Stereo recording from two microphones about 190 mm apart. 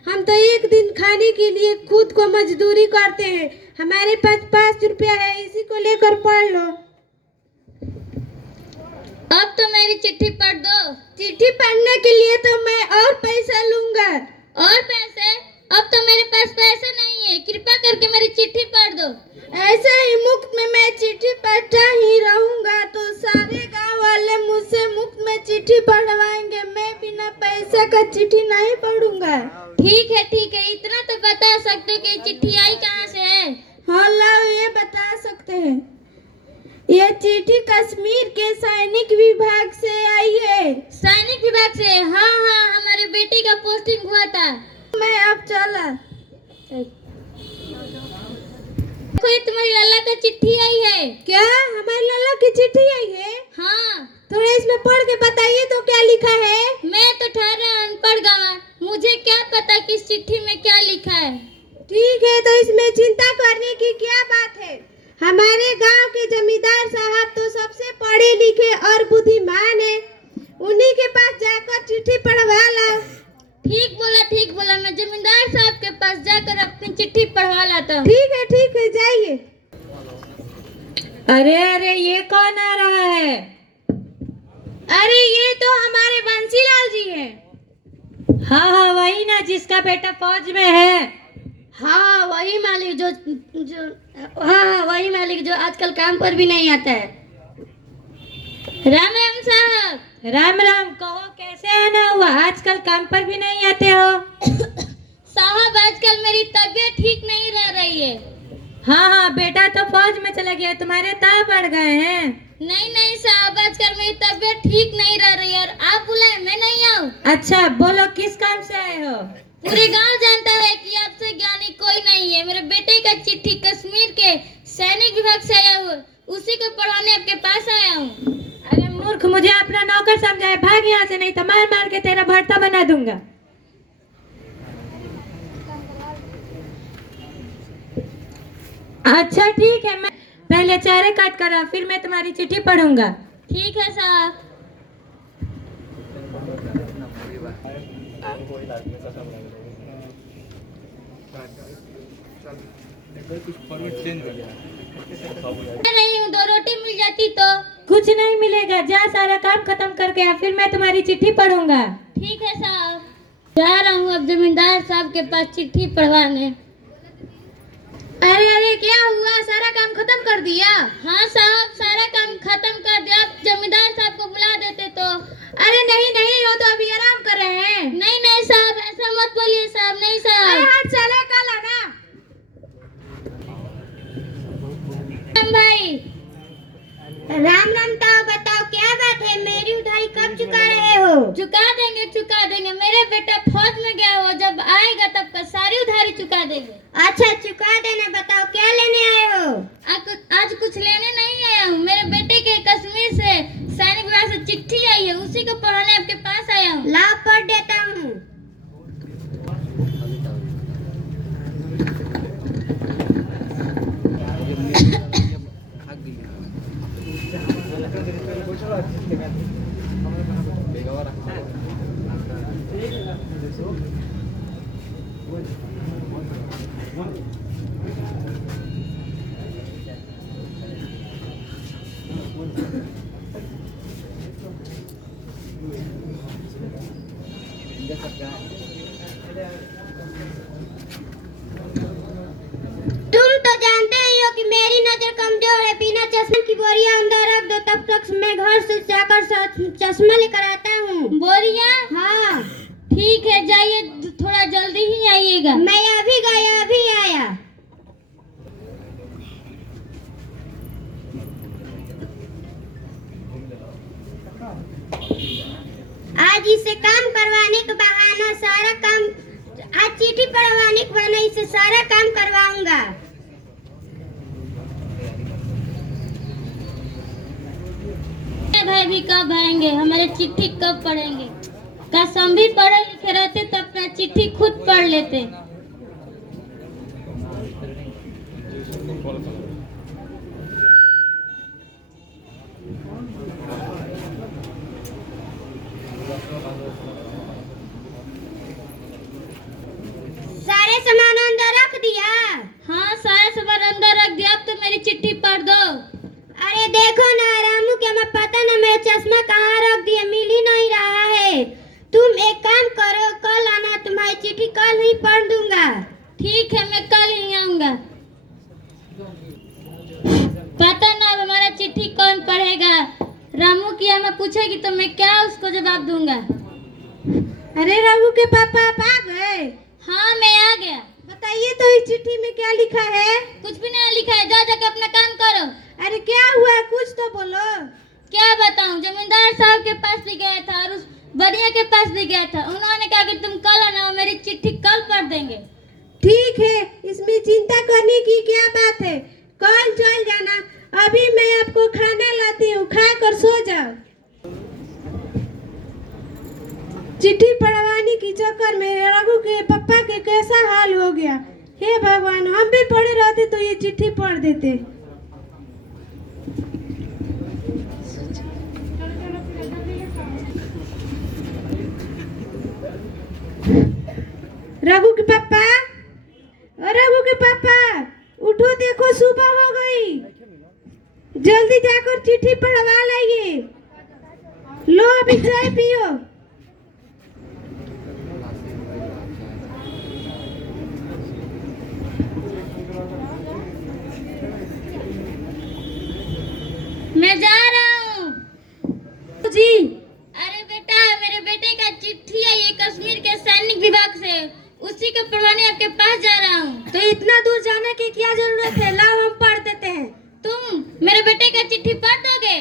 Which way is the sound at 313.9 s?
20° right (ahead or behind).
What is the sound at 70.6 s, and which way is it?
Music, 40° right (ahead or behind).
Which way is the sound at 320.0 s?
25° right (ahead or behind).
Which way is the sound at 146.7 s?
45° right (ahead or behind).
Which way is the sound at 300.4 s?
30° right (ahead or behind).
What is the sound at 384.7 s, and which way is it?
A woman's voice, 45° right (ahead or behind).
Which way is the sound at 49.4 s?
45° right (ahead or behind).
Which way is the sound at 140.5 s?
50° right (ahead or behind).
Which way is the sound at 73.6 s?
40° right (ahead or behind).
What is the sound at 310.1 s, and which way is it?
Child singing, 25° right (ahead or behind).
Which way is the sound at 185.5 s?
50° right (ahead or behind).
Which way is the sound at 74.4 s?
40° right (ahead or behind).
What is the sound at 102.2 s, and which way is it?
A woman's voice, 40° right (ahead or behind).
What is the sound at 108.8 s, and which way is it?
Speech, 45° right (ahead or behind).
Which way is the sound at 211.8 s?
55° right (ahead or behind).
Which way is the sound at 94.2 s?
40° right (ahead or behind).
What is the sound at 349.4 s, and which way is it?
A woman's voice, 50° right (ahead or behind).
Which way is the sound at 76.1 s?
45° right (ahead or behind).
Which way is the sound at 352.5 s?
30° right (ahead or behind).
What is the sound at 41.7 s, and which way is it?
Child singing, 30° right (ahead or behind).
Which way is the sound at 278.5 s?
30° right (ahead or behind).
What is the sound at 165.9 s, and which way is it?
Child singing, 50° right (ahead or behind).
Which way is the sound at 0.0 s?
60° right (ahead or behind).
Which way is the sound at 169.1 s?
45° right (ahead or behind).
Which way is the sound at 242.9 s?
55° right (ahead or behind).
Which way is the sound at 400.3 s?
55° right (ahead or behind).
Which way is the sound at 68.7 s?
40° right (ahead or behind).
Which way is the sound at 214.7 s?
55° right (ahead or behind).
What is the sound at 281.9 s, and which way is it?
A woman's voice, 30° right (ahead or behind).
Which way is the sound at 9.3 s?
55° right (ahead or behind).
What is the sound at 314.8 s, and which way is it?
A child's voice, 25° right (ahead or behind).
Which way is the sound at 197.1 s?
30° right (ahead or behind).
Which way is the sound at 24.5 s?
25° right (ahead or behind).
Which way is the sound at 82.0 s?
40° right (ahead or behind).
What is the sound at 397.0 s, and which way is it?
Child singing, 45° right (ahead or behind).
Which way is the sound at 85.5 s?
40° right (ahead or behind).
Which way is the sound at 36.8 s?
65° right (ahead or behind).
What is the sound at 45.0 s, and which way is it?
Female singing, 45° right (ahead or behind).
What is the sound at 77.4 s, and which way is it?
A woman's voice, 45° right (ahead or behind).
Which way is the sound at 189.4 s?
45° right (ahead or behind).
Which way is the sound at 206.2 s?
55° right (ahead or behind).